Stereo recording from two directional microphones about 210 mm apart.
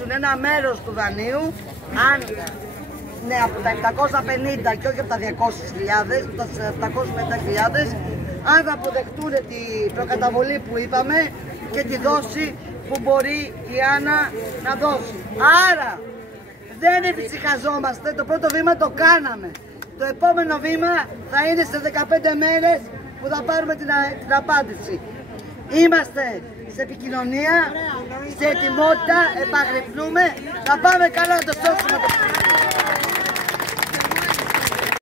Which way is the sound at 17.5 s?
15° right (ahead or behind).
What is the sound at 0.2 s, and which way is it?
Speech, 10° right (ahead or behind).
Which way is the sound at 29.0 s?
5° right (ahead or behind).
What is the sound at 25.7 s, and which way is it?
Speech, 5° left (ahead or behind).